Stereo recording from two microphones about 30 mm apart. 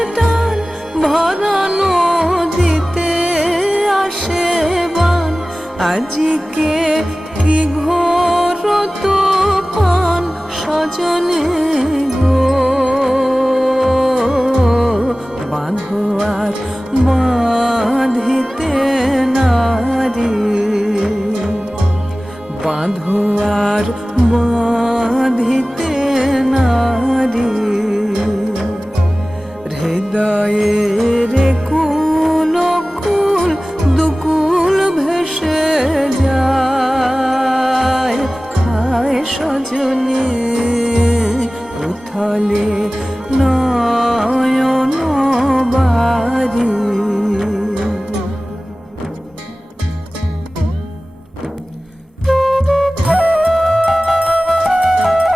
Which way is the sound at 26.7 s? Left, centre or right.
Centre.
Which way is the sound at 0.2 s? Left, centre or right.
Centre.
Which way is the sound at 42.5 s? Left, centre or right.
Centre.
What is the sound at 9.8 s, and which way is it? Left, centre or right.
Music, centre.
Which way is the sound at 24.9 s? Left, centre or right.
Centre.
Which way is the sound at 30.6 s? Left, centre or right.
Centre.